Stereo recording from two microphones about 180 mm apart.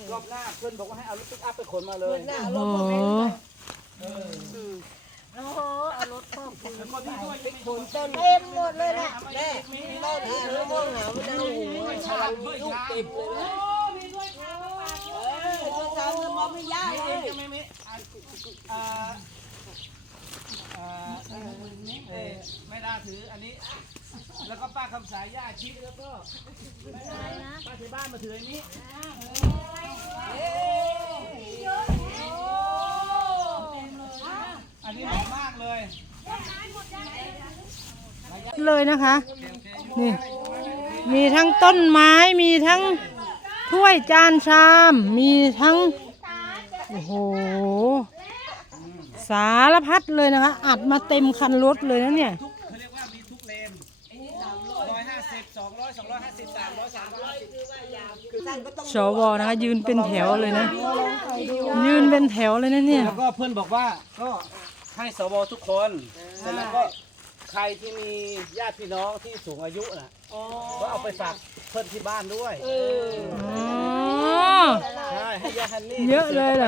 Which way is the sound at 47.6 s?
15° left (ahead or behind).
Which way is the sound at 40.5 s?
60° right (ahead or behind).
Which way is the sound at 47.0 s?
15° left (ahead or behind).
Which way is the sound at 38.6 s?
10° left (ahead or behind).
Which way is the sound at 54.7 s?
65° left (ahead or behind).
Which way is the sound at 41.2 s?
Centre (ahead or behind).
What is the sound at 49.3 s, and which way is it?
A woman's voice, 5° left (ahead or behind).